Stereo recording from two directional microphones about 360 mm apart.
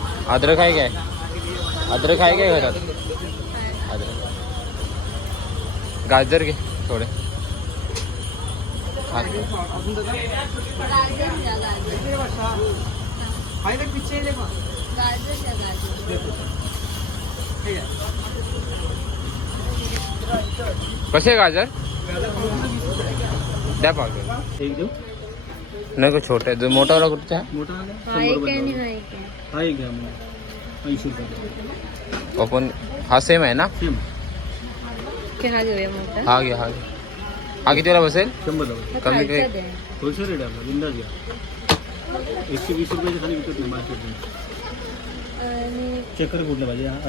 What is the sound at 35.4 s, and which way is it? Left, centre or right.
Speech, right.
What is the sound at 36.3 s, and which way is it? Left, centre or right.
A man's voice, centre.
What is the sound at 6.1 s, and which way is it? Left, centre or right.
A man's voice, centre.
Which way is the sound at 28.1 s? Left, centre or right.
Right.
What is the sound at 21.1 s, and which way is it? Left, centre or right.
Speech, centre.